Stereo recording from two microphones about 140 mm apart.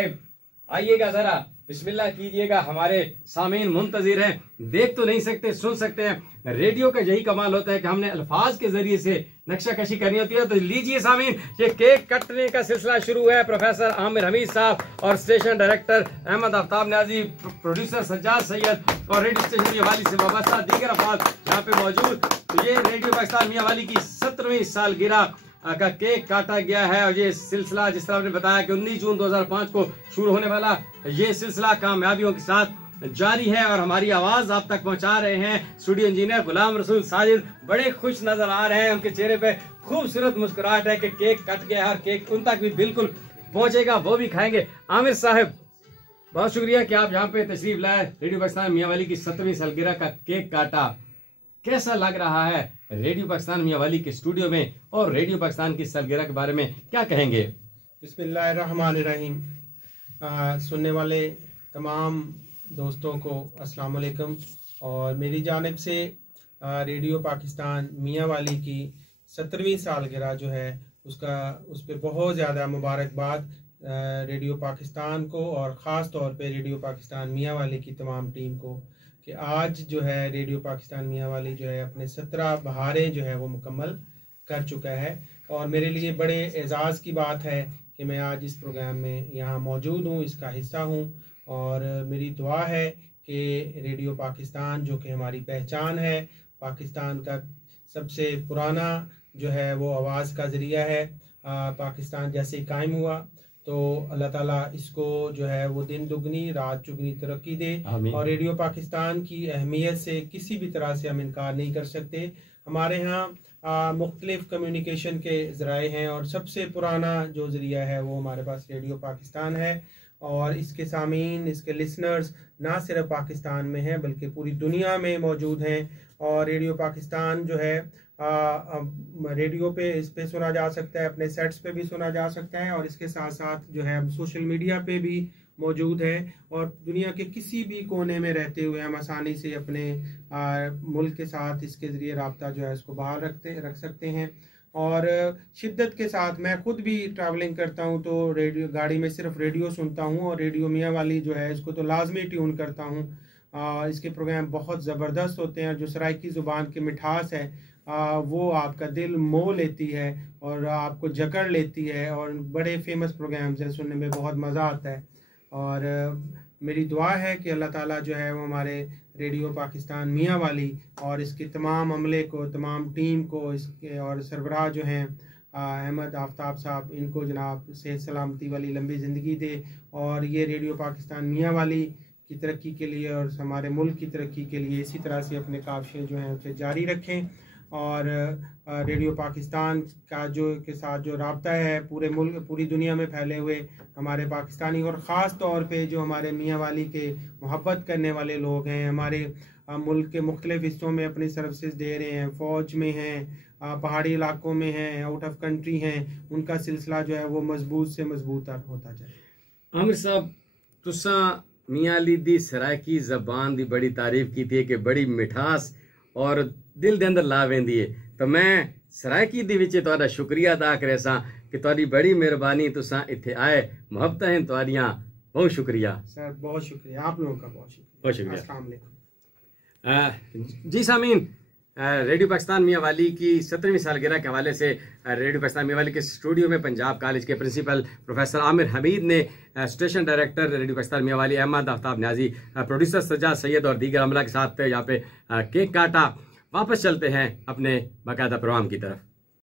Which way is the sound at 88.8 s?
5° left (ahead or behind).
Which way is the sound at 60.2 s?
40° right (ahead or behind).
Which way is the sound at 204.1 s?
Centre (ahead or behind).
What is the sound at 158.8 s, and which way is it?
A man's voice, centre (ahead or behind).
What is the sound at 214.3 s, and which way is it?
A man's voice, 5° left (ahead or behind).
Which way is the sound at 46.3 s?
20° left (ahead or behind).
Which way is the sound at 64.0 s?
30° right (ahead or behind).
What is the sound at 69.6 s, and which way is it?
Speech, centre (ahead or behind).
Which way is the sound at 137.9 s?
10° right (ahead or behind).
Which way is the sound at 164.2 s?
10° right (ahead or behind).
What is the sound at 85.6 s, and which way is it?
Speech, 5° left (ahead or behind).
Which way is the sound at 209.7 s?
70° left (ahead or behind).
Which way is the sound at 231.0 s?
10° left (ahead or behind).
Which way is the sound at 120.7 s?
5° right (ahead or behind).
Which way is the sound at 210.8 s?
25° left (ahead or behind).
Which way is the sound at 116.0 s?
5° right (ahead or behind).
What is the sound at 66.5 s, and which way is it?
Speech, 10° right (ahead or behind).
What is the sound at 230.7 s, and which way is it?
Speech, 20° left (ahead or behind).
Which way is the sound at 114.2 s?
45° right (ahead or behind).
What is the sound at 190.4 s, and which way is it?
A man's voice, 10° left (ahead or behind).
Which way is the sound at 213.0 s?
30° left (ahead or behind).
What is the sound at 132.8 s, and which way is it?
Speech, 90° right.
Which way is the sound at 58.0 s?
40° right (ahead or behind).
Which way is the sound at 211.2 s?
15° left (ahead or behind).